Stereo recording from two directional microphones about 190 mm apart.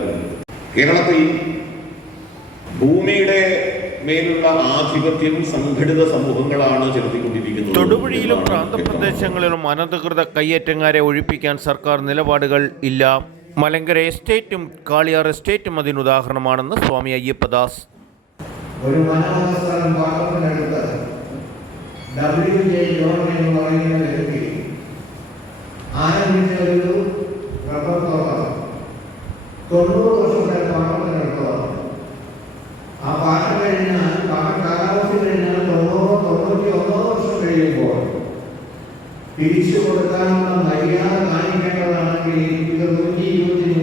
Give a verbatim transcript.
കേരളത്തിൽ ഭൂമിയുടെ മേലുള്ള ആധിപത്യം സംഘടിത സമൂഹങ്ങളാണ് ചെലുത്തിക്കൊണ്ടിരിക്കുന്നത്. തൊടുപുഴയിലും പ്രാന്തപ്രദേശങ്ങളിലും അനധികൃത കയ്യേറ്റക്കാരെ ഒഴിപ്പിക്കാൻ സർക്കാർ നിലപാടുകൾ ഇല്ല. മലങ്കര എസ്റ്റേറ്റും കാളിയാർ എസ്റ്റേറ്റും അതിനുദാഹരണമാണെന്ന് സ്വാമി അയ്യപ്പദാസ്. ഒരു മനോവസ്ഥലം പാട്ടത്തിനടുത്ത് ഡബ്ല്യു ജെ ജോൺ എന്ന് പറയുന്ന വ്യക്തി ആരംഭിച്ച ഒരു റബ്ബർ തോട്ടം തൊണ്ണൂറ് വർഷത്തെ പാട്ടത്തിനടുത്തതാണ്. ആ പാട്ട കഴിഞ്ഞാൽ പാട്ട കാലാവധി കഴിഞ്ഞാൽ തൊണ്ണൂറോ തൊണ്ണൂറ്റി ഒന്നോ വർഷം കഴിയുമ്പോൾ തിരിച്ചു കൊടുക്കാനുള്ള മര്യാദ കാണിക്കേണ്ടതാണെങ്കിൽ ഇത് നൂറ്റി ഇരുപത്തി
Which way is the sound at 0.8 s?
65° left (ahead or behind).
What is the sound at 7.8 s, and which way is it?
A man's voice, 45° right (ahead or behind).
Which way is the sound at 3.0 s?
65° left (ahead or behind).